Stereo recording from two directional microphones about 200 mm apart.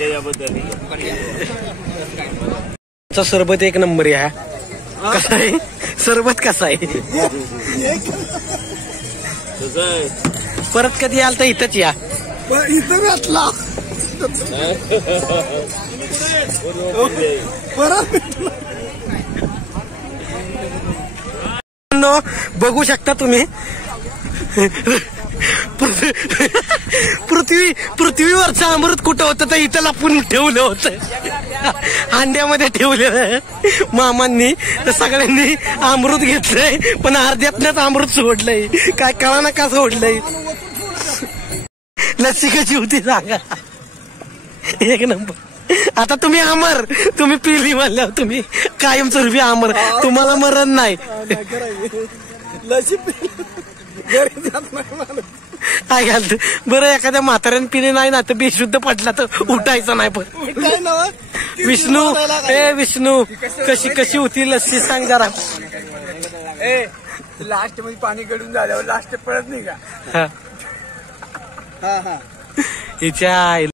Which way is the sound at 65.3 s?
45° right (ahead or behind).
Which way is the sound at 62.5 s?
5° right (ahead or behind).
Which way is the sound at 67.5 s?
20° right (ahead or behind).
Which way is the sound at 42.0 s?
15° right (ahead or behind).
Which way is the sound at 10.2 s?
Centre (ahead or behind).